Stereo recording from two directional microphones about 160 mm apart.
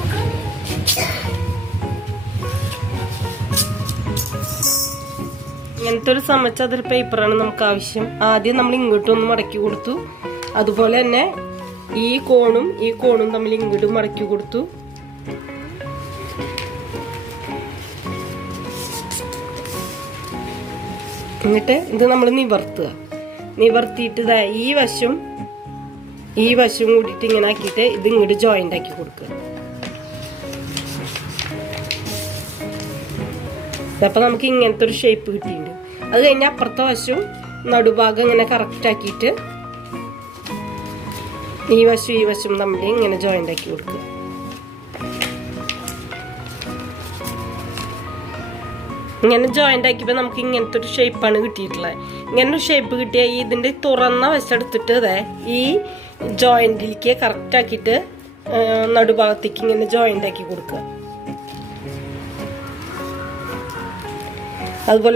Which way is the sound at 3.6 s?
15° right (ahead or behind).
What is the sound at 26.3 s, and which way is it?
Speech, 55° right (ahead or behind).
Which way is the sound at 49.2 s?
40° right (ahead or behind).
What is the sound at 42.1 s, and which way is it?
Speech, 55° right (ahead or behind).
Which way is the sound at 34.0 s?
60° right (ahead or behind).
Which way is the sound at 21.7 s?
60° right (ahead or behind).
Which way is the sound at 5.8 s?
50° right (ahead or behind).